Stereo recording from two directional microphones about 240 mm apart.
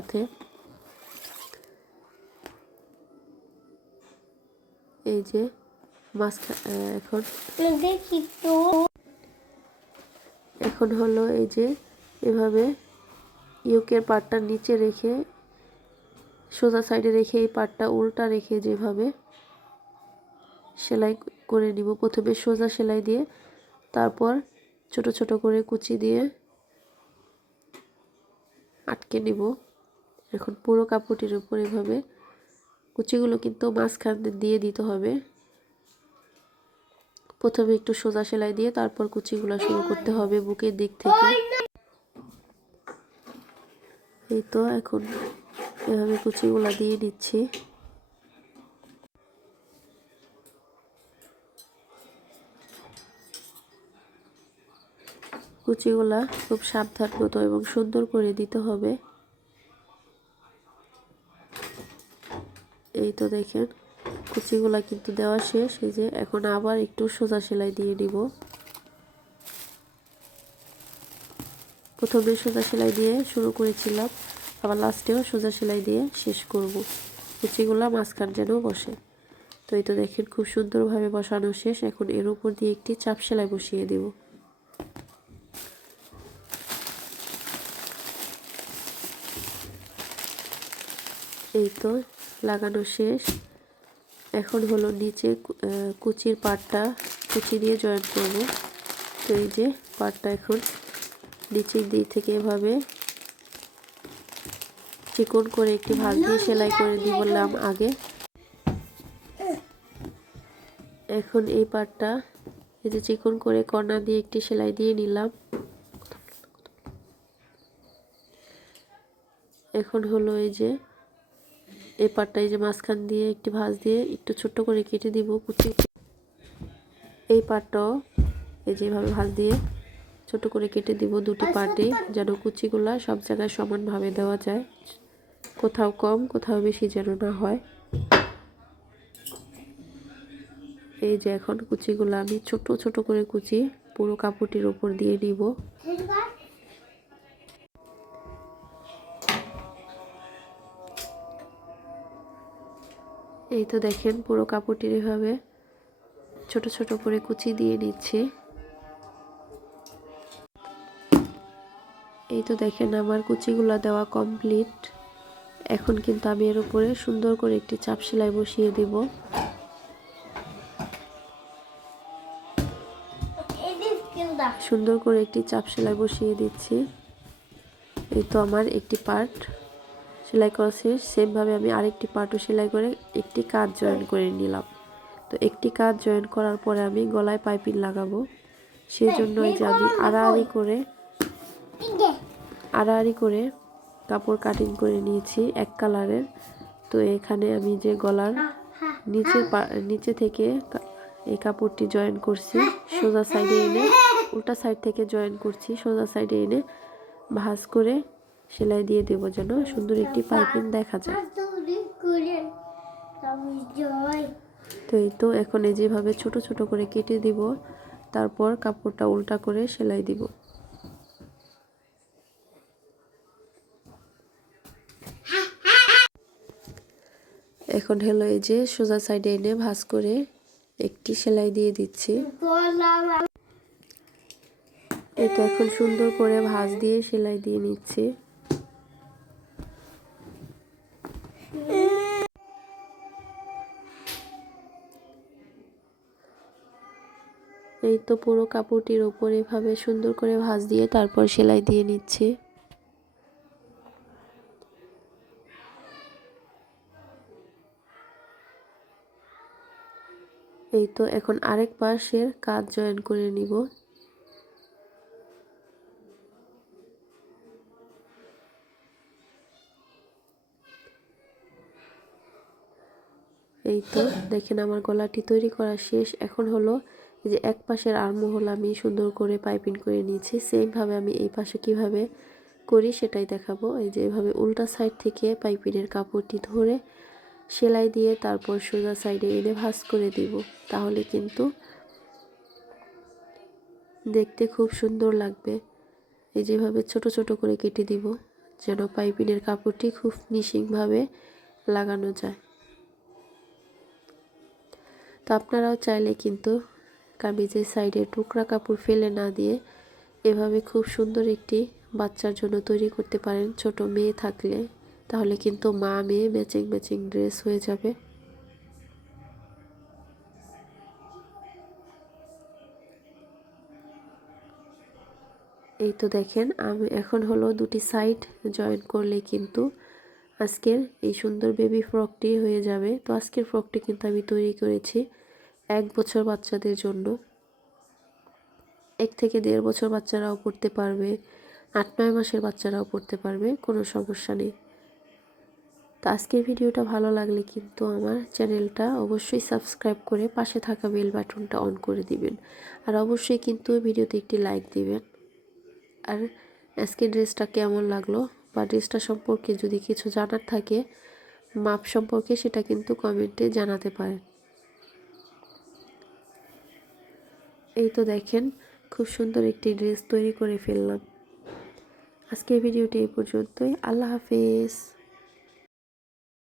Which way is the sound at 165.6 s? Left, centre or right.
Centre.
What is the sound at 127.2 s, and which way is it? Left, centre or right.
Speech, centre.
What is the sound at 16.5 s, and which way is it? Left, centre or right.
A woman's voice, centre.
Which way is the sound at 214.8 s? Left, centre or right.
Centre.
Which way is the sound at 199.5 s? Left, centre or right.
Centre.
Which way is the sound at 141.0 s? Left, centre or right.
Centre.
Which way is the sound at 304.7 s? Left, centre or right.
Centre.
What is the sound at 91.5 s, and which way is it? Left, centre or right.
Speech, centre.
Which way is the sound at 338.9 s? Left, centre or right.
Centre.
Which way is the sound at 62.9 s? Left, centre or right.
Centre.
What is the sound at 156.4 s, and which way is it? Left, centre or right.
Speech, centre.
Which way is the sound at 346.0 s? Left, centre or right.
Centre.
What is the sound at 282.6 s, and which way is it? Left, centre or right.
Speech, centre.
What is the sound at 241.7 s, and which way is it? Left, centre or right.
Baby cry, centre.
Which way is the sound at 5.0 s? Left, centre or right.
Centre.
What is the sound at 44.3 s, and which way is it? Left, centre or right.
Speech, centre.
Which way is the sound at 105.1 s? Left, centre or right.
Centre.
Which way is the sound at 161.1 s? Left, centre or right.
Right.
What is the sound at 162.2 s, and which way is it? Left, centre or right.
Speech, centre.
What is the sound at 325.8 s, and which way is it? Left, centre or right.
Speech, centre.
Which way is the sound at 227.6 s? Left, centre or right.
Centre.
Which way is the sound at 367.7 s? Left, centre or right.
Centre.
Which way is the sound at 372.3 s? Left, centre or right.
Centre.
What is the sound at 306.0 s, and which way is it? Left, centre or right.
Speech, centre.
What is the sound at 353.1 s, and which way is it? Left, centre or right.
Speech, centre.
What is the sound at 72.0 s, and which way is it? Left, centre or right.
Speech, centre.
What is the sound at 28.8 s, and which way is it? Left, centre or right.
Speech, centre.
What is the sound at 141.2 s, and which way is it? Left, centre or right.
Speech, centre.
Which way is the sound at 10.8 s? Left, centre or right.
Centre.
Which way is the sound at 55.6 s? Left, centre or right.
Centre.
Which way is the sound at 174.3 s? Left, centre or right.
Centre.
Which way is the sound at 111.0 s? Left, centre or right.
Centre.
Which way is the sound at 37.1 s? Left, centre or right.
Centre.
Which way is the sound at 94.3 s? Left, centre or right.
Centre.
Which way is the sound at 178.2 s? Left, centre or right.
Centre.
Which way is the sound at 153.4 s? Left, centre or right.
Centre.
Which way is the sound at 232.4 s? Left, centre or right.
Left.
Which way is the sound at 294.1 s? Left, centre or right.
Centre.